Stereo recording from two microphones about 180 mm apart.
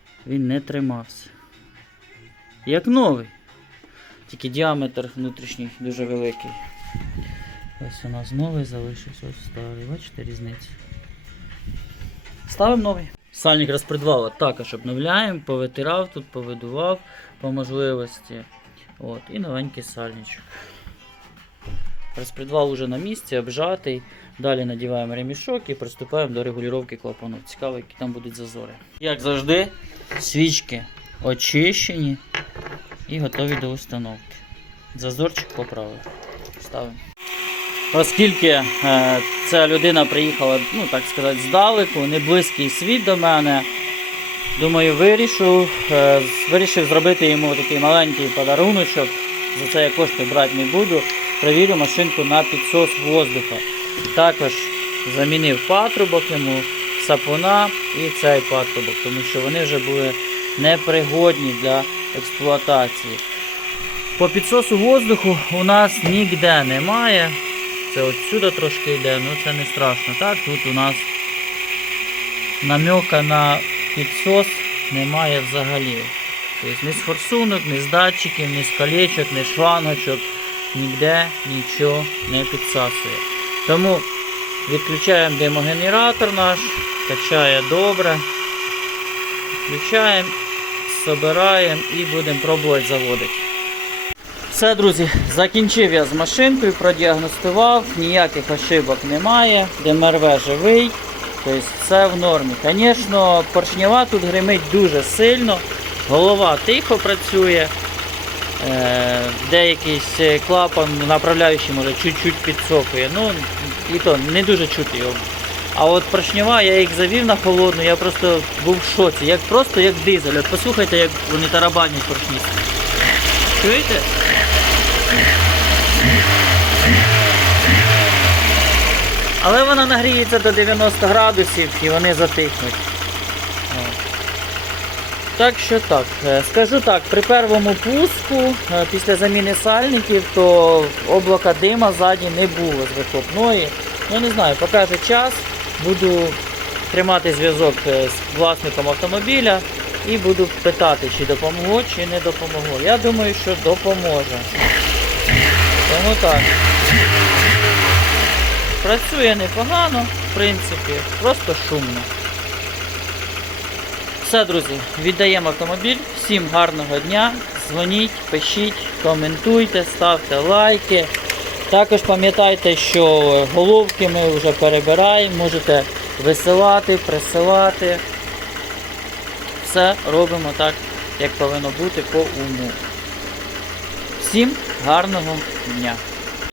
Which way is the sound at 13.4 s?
20° right (ahead or behind).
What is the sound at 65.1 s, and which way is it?
Speech, 5° left (ahead or behind).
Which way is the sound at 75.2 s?
5° left (ahead or behind).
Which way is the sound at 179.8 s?
5° right (ahead or behind).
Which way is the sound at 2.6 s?
5° left (ahead or behind).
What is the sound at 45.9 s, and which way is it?
Speech, 15° right (ahead or behind).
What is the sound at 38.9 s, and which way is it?
Speech, 15° right (ahead or behind).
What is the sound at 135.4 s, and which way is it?
Speech, centre (ahead or behind).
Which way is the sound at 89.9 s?
5° right (ahead or behind).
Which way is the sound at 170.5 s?
15° right (ahead or behind).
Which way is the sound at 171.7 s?
35° right (ahead or behind).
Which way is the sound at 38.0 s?
Centre (ahead or behind).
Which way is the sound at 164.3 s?
5° right (ahead or behind).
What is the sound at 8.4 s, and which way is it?
Speech, centre (ahead or behind).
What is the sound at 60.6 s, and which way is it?
Speech, 10° right (ahead or behind).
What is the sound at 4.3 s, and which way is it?
Speech, centre (ahead or behind).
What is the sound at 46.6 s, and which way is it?
Speech, 10° right (ahead or behind).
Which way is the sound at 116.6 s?
5° right (ahead or behind).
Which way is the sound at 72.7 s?
Centre (ahead or behind).